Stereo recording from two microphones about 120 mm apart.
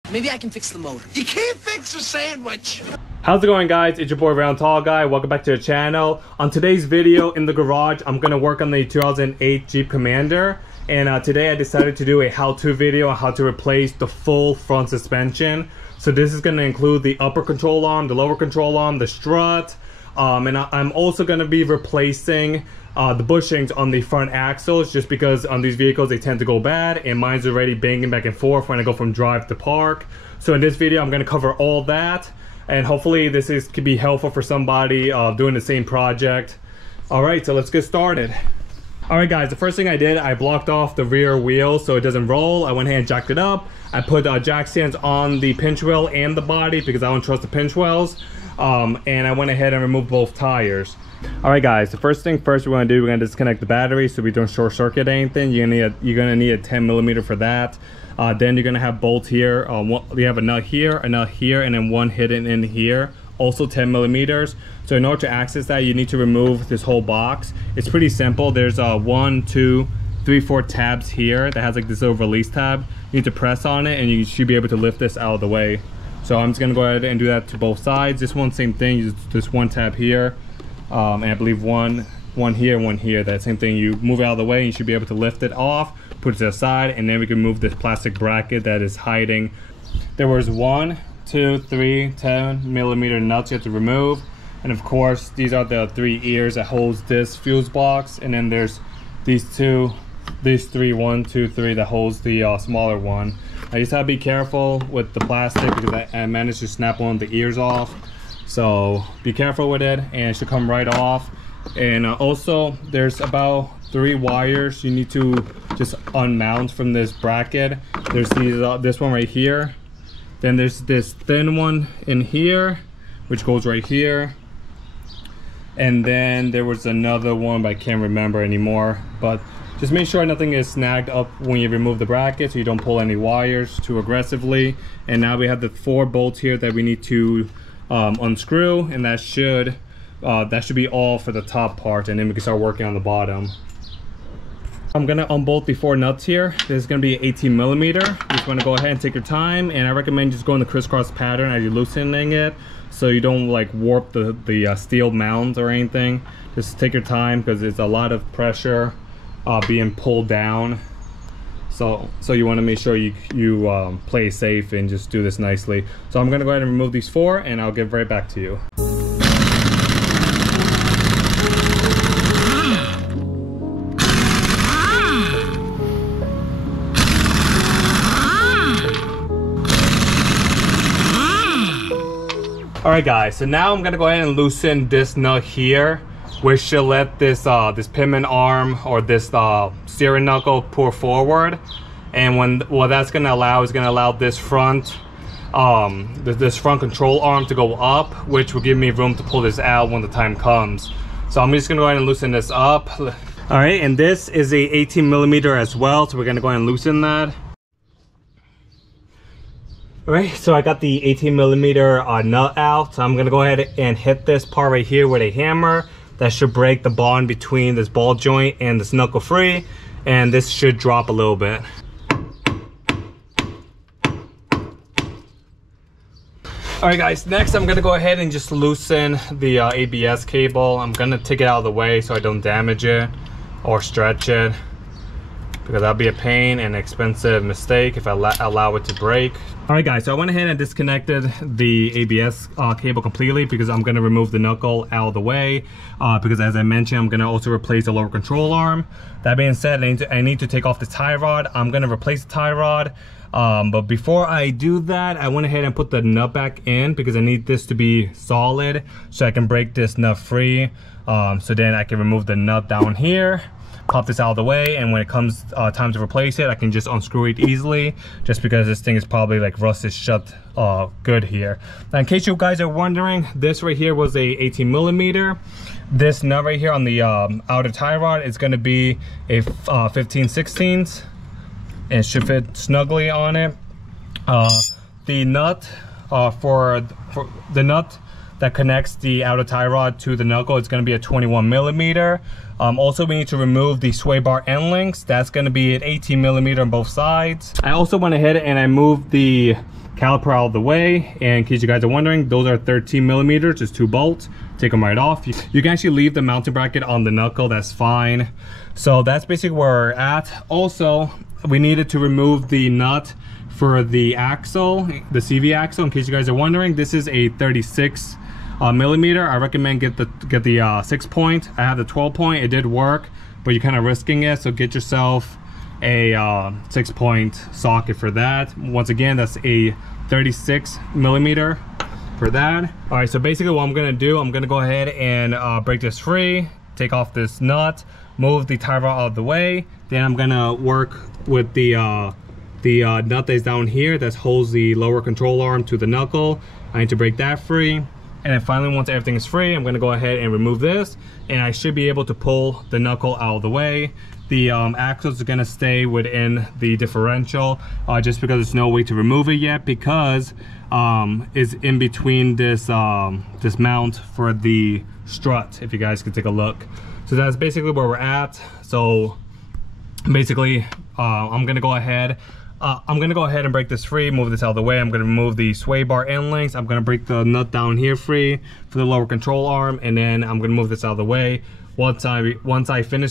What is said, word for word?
Maybe I can fix the motor. You can't fix a sandwich. How's it going, guys? It's your boy Round Tall Guy. Welcome back to the channel. On today's video in the garage, I'm gonna work on the two thousand eight Jeep Commander. And uh, today I decided to do a how-to video on how to replace the full front suspension. So this is gonna include the upper control arm, the lower control arm, the strut, um, and I I'm also gonna be replacing uh, the bushings on the front axles, just because on these vehicles they tend to go bad, and mine's already banging back and forth when I go from drive to park. So in this video I'm gonna cover all that, and hopefully this is could be helpful for somebody uh, doing the same project. All right, so let's get started. All right, guys, the first thing I did, I blocked off the rear wheel so it doesn't roll. I went ahead and jacked it up. I put uh, jack stands on the pinch wheel and the body because I don't trust the pinch wheels. Um, and I went ahead and removed both tires. All right, guys, the first thing first we're gonna do, we're gonna disconnect the battery so we don't short circuit anything. You're gonna need a, you're gonna need a ten millimeter for that. Uh, then you're gonna have bolts here. Uh, one, you have a nut here, a nut here, and then one hidden in here. Also ten millimeters. So in order to access that, you need to remove this whole box. It's pretty simple. There's uh, one, two, three, four tabs here that has like this little release tab. You need to press on it and you should be able to lift this out of the way. So I'm just gonna go ahead and do that to both sides. This one, same thing, just one tab here. Um, and I believe one, one here, one here. That same thing, you move it out of the way and you should be able to lift it off, put it to the side, and then we can move this plastic bracket that is hiding. There was one, two, three, ten millimeter nuts you have to remove. And of course, these are the three ears that holds this fuse box. And then there's these two, these three, one, two, three that holds the uh, smaller one. I just have to be careful with the plastic because I, I managed to snap one of the ears off. So be careful with it, and it should come right off. And uh, also there's about three wires you need to just unmount from this bracket. There's these, uh, this one right here. Then there's this thin one in here, which goes right here. And then there was another one, but I can't remember anymore. But just make sure nothing is snagged up when you remove the bracket so you don't pull any wires too aggressively. And now we have the four bolts here that we need to um, unscrew, and that should uh, that should be all for the top part, and then we can start working on the bottom. I'm gonna unbolt the four nuts here. This is gonna be eighteen millimeter. You just wanna go ahead and take your time, and I recommend just going the crisscross pattern as you're loosening it, so you don't like warp the, the uh, steel mounds or anything. Just take your time because it's a lot of pressure uh, being pulled down. So, so you wanna make sure you, you um, play safe and just do this nicely. So I'm gonna go ahead and remove these four, and I'll get right back to you. Alright, guys, so now I'm gonna go ahead and loosen this nut here, which should let this uh, this pivot arm or this uh, steering knuckle pull forward. And when what that's gonna allow is gonna allow this front um, this, this front control arm to go up, which will give me room to pull this out when the time comes. So I'm just gonna go ahead and loosen this up. Alright, and this is a eighteen millimeter as well, so we're gonna go ahead and loosen that. Alright, so I got the eighteen millimeter uh, nut out. So I'm gonna go ahead and hit this part right here with a hammer. That should break the bond between this ball joint and this knuckle free, and this should drop a little bit. Alright guys, next I'm gonna go ahead and just loosen the uh, A B S cable. I'm gonna take it out of the way so I don't damage it or stretch it, because that'll be a pain and expensive mistake if I allow it to break. Alright guys, so I went ahead and disconnected the A B S uh, cable completely, because I'm going to remove the knuckle out of the way, uh, because as I mentioned, I'm going to also replace the lower control arm. That being said, I need to, I need to take off the tie rod. I'm going to replace the tie rod, um, but before I do that, I went ahead and put the nut back in, because I need this to be solid so I can break this nut free. Um, so then I can remove the nut down here, pop this out of the way, and when it comes uh, time to replace it, I can just unscrew it easily, just because this thing is probably like rusted shut uh, good here. Now, in case you guys are wondering, this right here was a eighteen millimeter. This nut right here on the um, outer tie rod is going to be a uh, fifteen sixteenths, and it should fit snugly on it. Uh, the nut uh, for, for the nut that connects the outer tie rod to the knuckle is going to be a twenty-one millimeter. Um, also, we need to remove the sway bar end links. That's going to be an eighteen millimeter on both sides. I also went ahead and I moved the caliper out of the way, and in case you guys are wondering, those are thirteen millimeters, just two bolts. Take them right off. You, you can actually leave the mounting bracket on the knuckle, that's fine. So that's basically where we're at. Also, we needed to remove the nut for the axle, the C V axle. In case you guys are wondering, this is a thirty-six Uh, millimeter. I recommend get the get the uh, six point. I have the twelve point. It did work, but you're kind of risking it, so get yourself a uh, six point socket for that. Once again, that's a thirty-six millimeter for that. All right, so basically what I'm gonna do, I'm gonna go ahead and uh, break this free, take off this nut, move the tie rod out of the way. Then I'm gonna work with the uh, the uh, nut that's down here that holds the lower control arm to the knuckle. I need to break that free. And then finally, once everything is free, I'm gonna go ahead and remove this, and I should be able to pull the knuckle out of the way. The um, axles are gonna stay within the differential, uh, just because there's no way to remove it yet, because um, it's in between this, um, this mount for the strut, if you guys could take a look. So that's basically where we're at. So basically, uh, I'm gonna go ahead Uh, I'm gonna go ahead and break this free, move this out of the way. I'm gonna remove the sway bar end links. I'm gonna break the nut down here free for the lower control arm, and then I'm gonna move this out of the way. Once I once I finish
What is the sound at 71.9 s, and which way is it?
Speech, 20° right (ahead or behind).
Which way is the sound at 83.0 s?
50° left (ahead or behind).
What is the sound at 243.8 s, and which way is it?
Speech, 20° right (ahead or behind).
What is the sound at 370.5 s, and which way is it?
Speech, centre (ahead or behind).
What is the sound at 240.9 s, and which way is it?
Speech, centre (ahead or behind).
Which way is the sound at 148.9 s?
20° right (ahead or behind).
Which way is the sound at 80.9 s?
25° right (ahead or behind).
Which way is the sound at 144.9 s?
10° right (ahead or behind).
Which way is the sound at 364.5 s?
10° right (ahead or behind).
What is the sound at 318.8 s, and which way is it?
Speech, 10° right (ahead or behind).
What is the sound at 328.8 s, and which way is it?
Speech, 25° right (ahead or behind).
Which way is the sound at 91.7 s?
5° right (ahead or behind).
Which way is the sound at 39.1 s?
30° right (ahead or behind).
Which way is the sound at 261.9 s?
15° right (ahead or behind).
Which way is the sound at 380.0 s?
20° right (ahead or behind).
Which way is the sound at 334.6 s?
Centre (ahead or behind).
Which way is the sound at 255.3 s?
25° right (ahead or behind).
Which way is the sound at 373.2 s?
5° right (ahead or behind).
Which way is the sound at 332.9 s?
25° right (ahead or behind).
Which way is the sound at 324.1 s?
5° right (ahead or behind).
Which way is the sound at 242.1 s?
30° right (ahead or behind).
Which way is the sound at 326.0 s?
5° right (ahead or behind).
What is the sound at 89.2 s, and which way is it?
Speech, 15° right (ahead or behind).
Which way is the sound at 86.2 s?
20° right (ahead or behind).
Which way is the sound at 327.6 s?
Centre (ahead or behind).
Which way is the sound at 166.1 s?
30° right (ahead or behind).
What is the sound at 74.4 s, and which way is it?
Speech, 20° right (ahead or behind).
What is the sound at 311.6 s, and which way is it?
Speech, 25° right (ahead or behind).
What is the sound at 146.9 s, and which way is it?
Speech, 15° right (ahead or behind).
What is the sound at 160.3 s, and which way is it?
Speech, 30° right (ahead or behind).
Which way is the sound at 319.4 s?
25° right (ahead or behind).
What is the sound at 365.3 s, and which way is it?
Speech, 25° right (ahead or behind).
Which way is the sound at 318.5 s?
25° right (ahead or behind).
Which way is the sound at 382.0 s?
5° right (ahead or behind).